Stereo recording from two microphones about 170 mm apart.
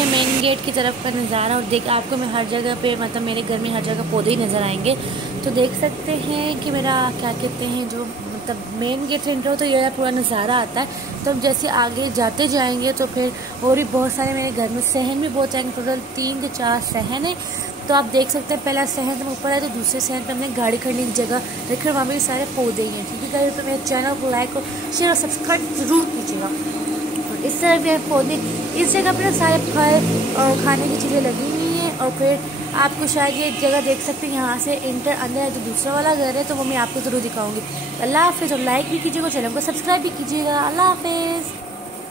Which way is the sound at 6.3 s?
25° right (ahead or behind).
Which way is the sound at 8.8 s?
25° right (ahead or behind).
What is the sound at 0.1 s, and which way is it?
Speech, 30° right (ahead or behind).